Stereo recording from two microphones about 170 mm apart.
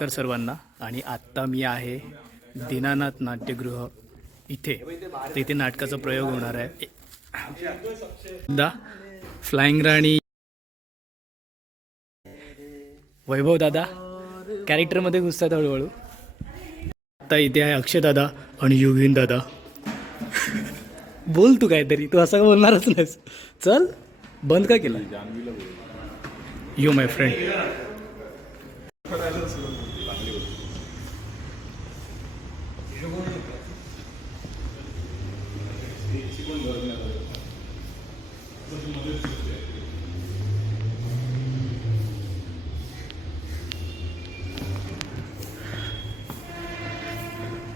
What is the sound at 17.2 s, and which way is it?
A man's voice, centre (ahead or behind).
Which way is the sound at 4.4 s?
10° left (ahead or behind).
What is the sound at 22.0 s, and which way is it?
Speech, 15° left (ahead or behind).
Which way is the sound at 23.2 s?
35° left (ahead or behind).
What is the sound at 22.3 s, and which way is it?
Speech, 40° left (ahead or behind).